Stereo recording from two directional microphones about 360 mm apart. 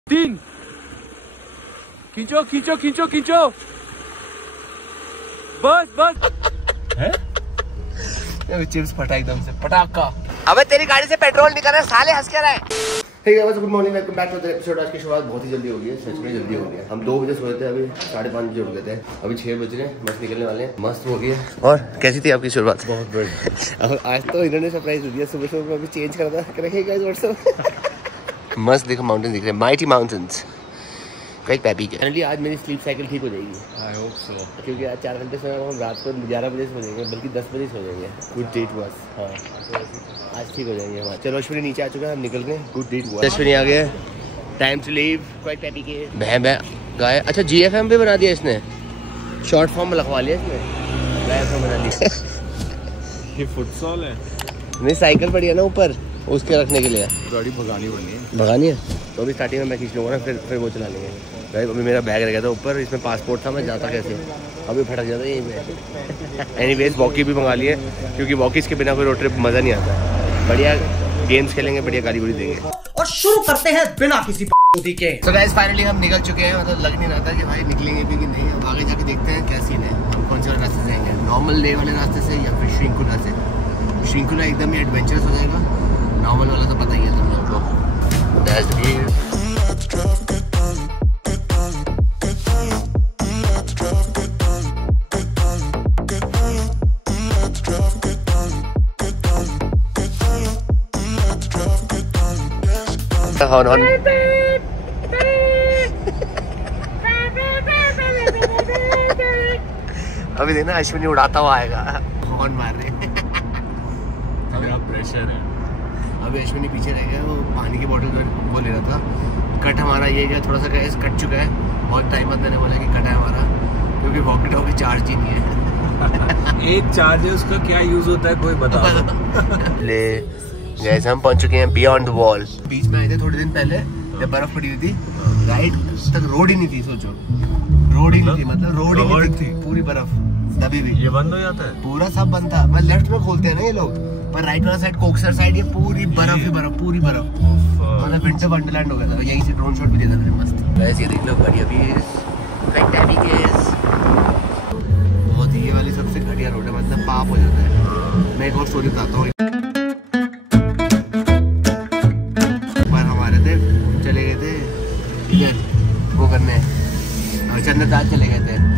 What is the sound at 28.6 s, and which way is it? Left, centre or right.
Speech, centre.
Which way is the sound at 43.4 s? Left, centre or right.
Centre.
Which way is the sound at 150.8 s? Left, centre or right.
Centre.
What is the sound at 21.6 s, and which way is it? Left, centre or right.
A man's voice, centre.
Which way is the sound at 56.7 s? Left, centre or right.
Centre.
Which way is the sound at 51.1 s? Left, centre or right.
Centre.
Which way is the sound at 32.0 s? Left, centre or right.
Right.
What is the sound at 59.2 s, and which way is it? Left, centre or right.
Speech, centre.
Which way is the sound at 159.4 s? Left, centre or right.
Centre.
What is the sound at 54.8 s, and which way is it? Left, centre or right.
Speech, centre.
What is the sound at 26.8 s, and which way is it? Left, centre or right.
Speech, centre.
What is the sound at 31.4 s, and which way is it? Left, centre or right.
Speech, centre.